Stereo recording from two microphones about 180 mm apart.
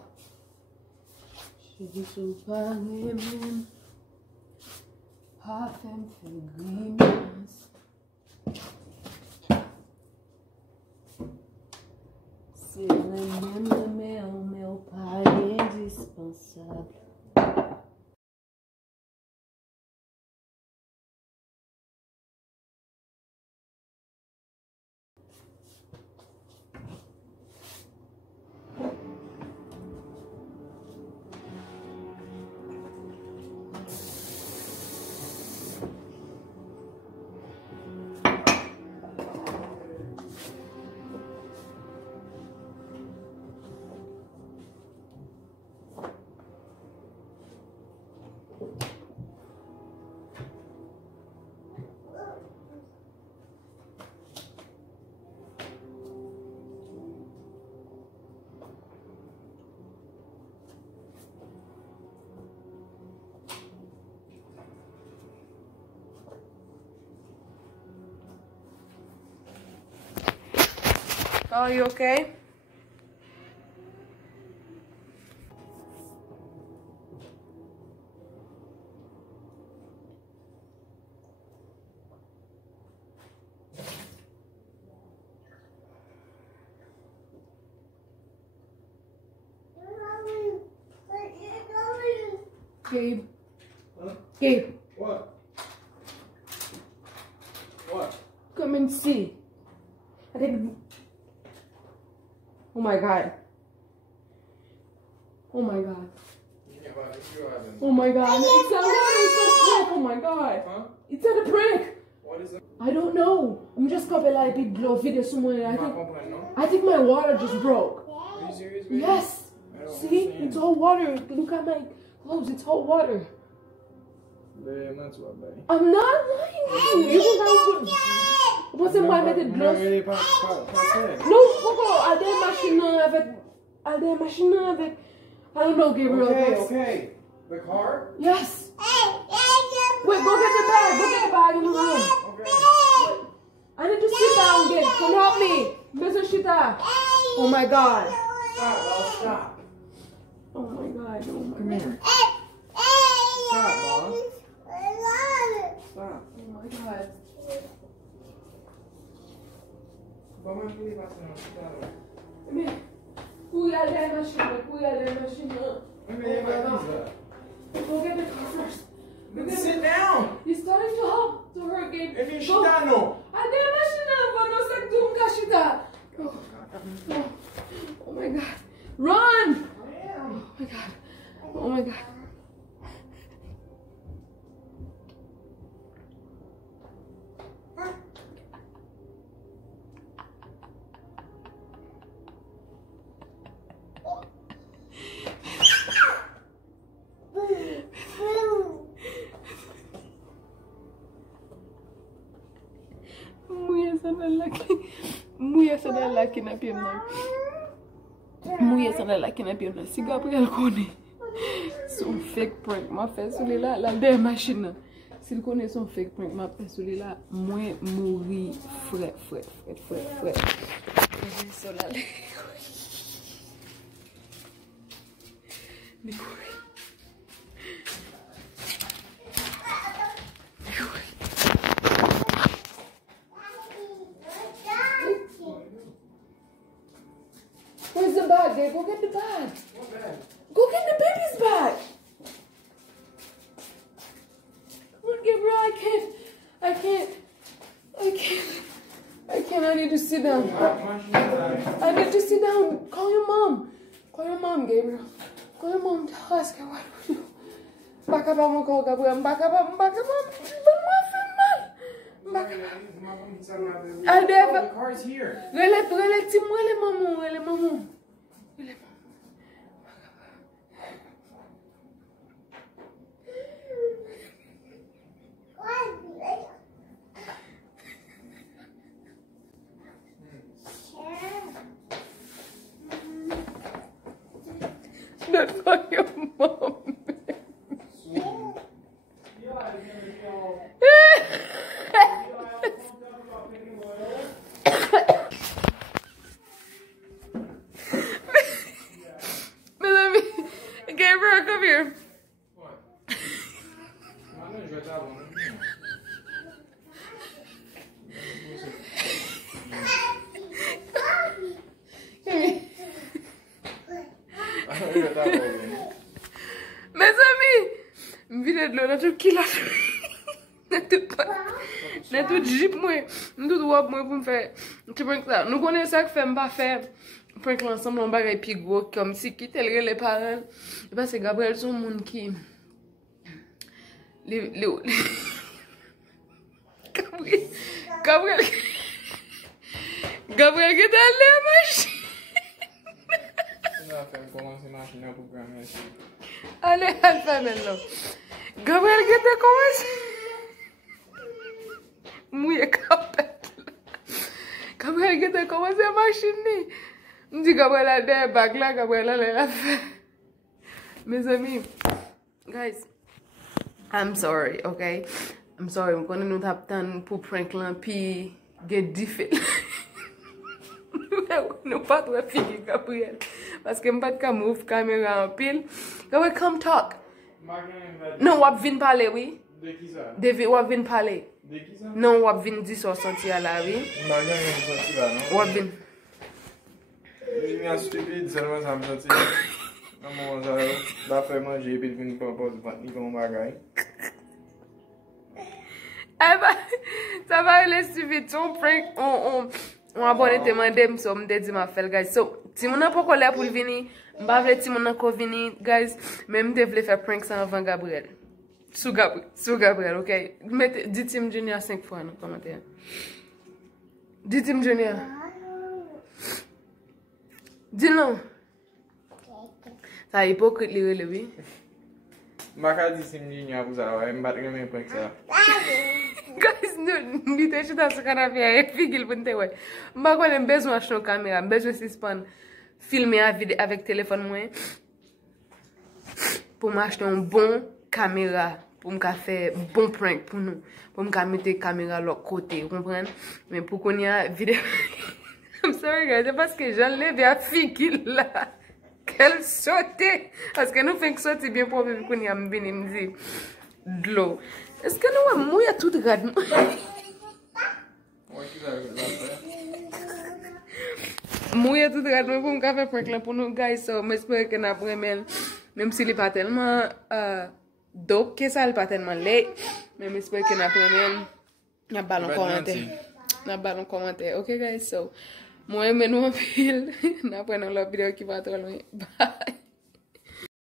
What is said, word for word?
Supangimim Hafem Fegrimas Selenando meu, meu Pai indispensável. Are you okay? Gabe. Huh? Gabe. What? What? Come and see. I think. Oh my god. Oh my god. Oh my god. It's not a prick. Oh my god. Huh? It's not a prick. What is it? I don't know. I'm just couple like big glow video somewhere. I think I think my water just broke. Are you serious, baby? Yes. See? Understand. It's all water. Look at my clothes. It's all water. I'm not too bad. I'm not lying to you. You think I would Você vai meter gloss? Non, pourquoi? Elle a des machines avec. Elle a des machines avec. I don't know, Gabriel. Okay, okay. The car? Yes. Wait, go get the bag. Go get the bag in the room. Okay. I need to sit down, Gabe. Come help me. Mister Shita. Oh my god. Stop, boss. Stop. Oh my god. Oh my Come god. Here. Stop, boss. Stop. Oh my god. Vamos aqui passando. Cuida da machine, cuida da machine. Go get the car first. Then sit down. He's starting to help to her game. Emi Shita no. Ade machine, vamos sak tum kashita. Oh my god. Run! Oh my god. Oh my god. Muya sana laki na piem na. Muya sana laki na piem na. Siga pa kal kone. Son fake prank ma fe sou la la de machine. S'il connaît son fake prank ma fe sou la moi mouri frais frais frais frais frais. So la. Ni Where's the bag, Gabe? Go get the bag. What bag? Go get the baby's bag. Come on, Gabriel, I can't. I can't. I can't. I can't. I need to sit down. I need to sit down. Call your mom. Call your mom, Gabriel. Call your mom. Ask her what to do. Baka pa mo ko, Gabriel. Baka pa, baka pa. I never. The car's here. Rele, rele, tim, rele, mamu, rele, mamu. Rele, mamu. Not for your mom. Gabriel, come here. What? I'm gonna dress that one. Mes amis, vide de l'eau, n'a tout qui l'a fait. N'a tout pas. N'a tout jeep moi. N'a tout wap moi pour me faire. Tu vois que ça. Nous connaissons ça que fait pas faire. Pour que l'ensemble on bagaille plus gros comme si qui tel les parents. Parce que Gabriel son monde qui les les Gabriel Gabriel Gabriel qui est dans la machine. Allez, Alpha maintenant. Gabriel qui était commencé. Mouille capet. Gabriel qui était commencé la machine. On dit Gabriel a des bagues là, Gabriel a la fait. Mes amis, guys, I'm sorry, okay? I'm sorry, I'm gonna not have time pour prank là, puis get difficult. Nous pas trop fini, Gabriel. Parce que je ne peux pas move caméra en pile. Gabriel, come talk. Non, on vient parler, oui? De qui ça? De on vient parler. De qui ça? Non, on vient dire sur senti à la oui. On vient. Je suis stupide, seulement ça me sortit. Maman, ça va faire manger et puis je viens pour poser votre niveau en bagaille. Ça va aller stupide. On prank, on. On a abonné demandé so me dit ma fait guys. So si mon n'a pas collé pour venir, m'pa vle si mon n'a ko venir guys, même de vle faire prank ça avant Gabriel. Sous Gabriel, sous Gabriel, OK. Mettez dit Tim Junior cinq fois dans commentaire. Dit Tim Junior. Dis non. Ça hypocrite lui oui. Maka dit Tim Junior vous ça, m'pa même prank ça. Guys, no, ni te chuta sa canapé avec figil pour te ouais. M'a connait besoin acheter une caméra, besoin suspendre filmer avec téléphone moi pour m'acheter un bon caméra pour me faire bon prank pour nous, pour me mettre caméra l'autre côté, vous comprenez? Mais pour qu'on y a vidéo I'm sorry guys, c'est parce que j'enlève à figil là. Quelle sauté parce que nous fait sauter bien pour qu'on y a venir me dire de l'eau. Est-ce que nous avons mouillé tout de garde? Mouillé tout de garde pour me faire prank pour nous guys. So, j'espère que nous avons aimé. Même s'il n'est pas tellement uh, dope que ça, il n'est pas tellement laid. Mais j'espère que nous avons aimé. Nous avons ballon commentaire. Nous avons ballon commentaire. Ok guys, so. Moi, je me pile. Nous avons une autre vidéo qui va être loin. Bye.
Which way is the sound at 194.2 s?
Centre (ahead or behind).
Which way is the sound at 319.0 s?
5° left (ahead or behind).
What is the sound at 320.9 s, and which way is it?
A woman's voice, 5° left (ahead or behind).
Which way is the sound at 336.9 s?
5° left (ahead or behind).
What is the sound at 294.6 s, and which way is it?
Cough, 5° right (ahead or behind).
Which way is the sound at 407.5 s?
15° left (ahead or behind).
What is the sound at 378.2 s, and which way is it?
A man's voice, centre (ahead or behind).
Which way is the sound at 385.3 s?
5° right (ahead or behind).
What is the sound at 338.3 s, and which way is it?
Wheeze, 25° left (ahead or behind).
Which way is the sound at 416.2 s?
20° left (ahead or behind).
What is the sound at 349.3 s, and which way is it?
Speech, 5° right (ahead or behind).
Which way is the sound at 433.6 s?
Centre (ahead or behind).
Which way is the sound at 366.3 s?
5° right (ahead or behind).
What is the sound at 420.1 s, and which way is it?
A woman's voice, 20° left (ahead or behind).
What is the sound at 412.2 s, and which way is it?
Gasp, 15° left (ahead or behind).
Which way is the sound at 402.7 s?
5° left (ahead or behind).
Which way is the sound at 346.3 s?
Centre (ahead or behind).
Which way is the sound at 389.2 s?
15° left (ahead or behind).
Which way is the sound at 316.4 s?
5° left (ahead or behind).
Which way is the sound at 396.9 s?
20° left (ahead or behind).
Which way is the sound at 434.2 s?
15° left (ahead or behind).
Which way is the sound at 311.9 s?
20° right (ahead or behind).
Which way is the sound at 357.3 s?
10° right (ahead or behind).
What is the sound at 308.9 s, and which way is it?
Chuckle, centre (ahead or behind).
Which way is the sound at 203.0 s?
Centre (ahead or behind).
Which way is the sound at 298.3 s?
Centre (ahead or behind).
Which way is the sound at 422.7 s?
Centre (ahead or behind).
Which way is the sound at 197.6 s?
5° left (ahead or behind).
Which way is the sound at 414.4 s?
Centre (ahead or behind).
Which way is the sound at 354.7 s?
5° right (ahead or behind).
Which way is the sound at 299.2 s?
Centre (ahead or behind).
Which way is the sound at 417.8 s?
15° left (ahead or behind).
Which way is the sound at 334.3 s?
5° left (ahead or behind).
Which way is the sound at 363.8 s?
Centre (ahead or behind).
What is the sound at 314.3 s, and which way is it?
Chuckle, 5° right (ahead or behind).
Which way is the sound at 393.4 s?
5° left (ahead or behind).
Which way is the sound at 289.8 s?
10° right (ahead or behind).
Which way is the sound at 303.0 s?
Centre (ahead or behind).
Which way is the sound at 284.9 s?
15° left (ahead or behind).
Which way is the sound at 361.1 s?
10° right (ahead or behind).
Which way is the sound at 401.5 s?
15° left (ahead or behind).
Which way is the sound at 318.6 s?
10° right (ahead or behind).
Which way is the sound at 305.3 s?
Centre (ahead or behind).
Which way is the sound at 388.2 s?
10° right (ahead or behind).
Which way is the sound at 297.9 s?
15° left (ahead or behind).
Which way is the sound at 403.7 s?
20° left (ahead or behind).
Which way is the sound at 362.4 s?
5° right (ahead or behind).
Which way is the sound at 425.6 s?
20° left (ahead or behind).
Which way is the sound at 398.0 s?
5° left (ahead or behind).